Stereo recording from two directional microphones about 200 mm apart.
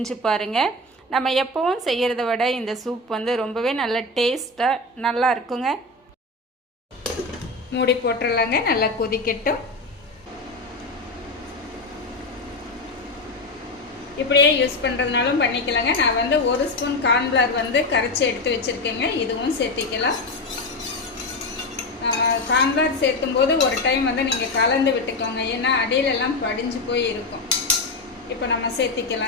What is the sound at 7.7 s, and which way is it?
A woman's voice, 55° left (ahead or behind).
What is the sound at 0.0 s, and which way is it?
A woman's voice, centre (ahead or behind).